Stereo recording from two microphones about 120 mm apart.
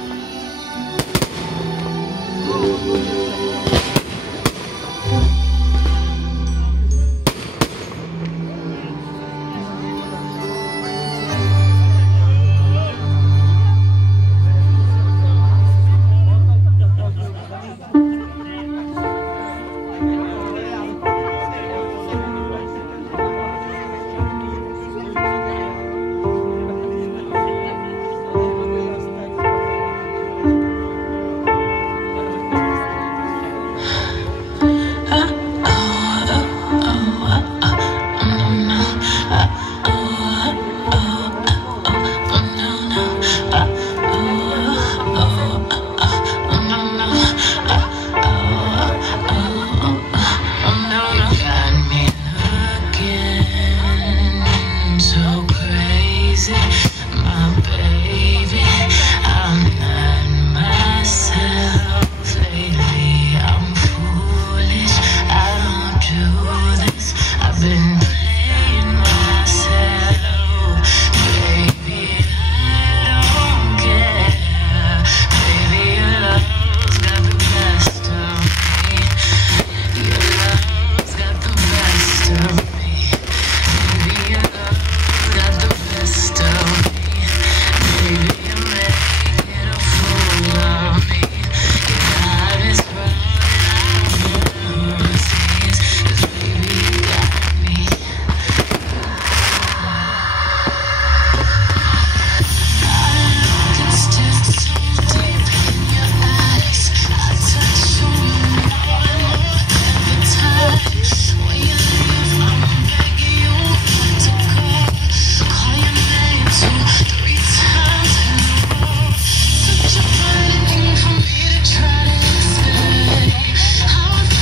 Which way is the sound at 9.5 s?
30° right (ahead or behind).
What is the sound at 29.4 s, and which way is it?
Music, 40° right (ahead or behind).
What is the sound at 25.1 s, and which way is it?
Music, 45° right (ahead or behind).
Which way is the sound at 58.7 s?
55° right (ahead or behind).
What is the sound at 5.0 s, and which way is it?
Music, 30° right (ahead or behind).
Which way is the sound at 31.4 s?
40° right (ahead or behind).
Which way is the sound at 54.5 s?
55° right (ahead or behind).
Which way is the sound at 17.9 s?
40° right (ahead or behind).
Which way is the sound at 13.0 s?
30° right (ahead or behind).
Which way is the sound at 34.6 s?
50° right (ahead or behind).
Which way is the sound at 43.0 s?
55° right (ahead or behind).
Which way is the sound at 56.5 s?
55° right (ahead or behind).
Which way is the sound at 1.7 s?
30° right (ahead or behind).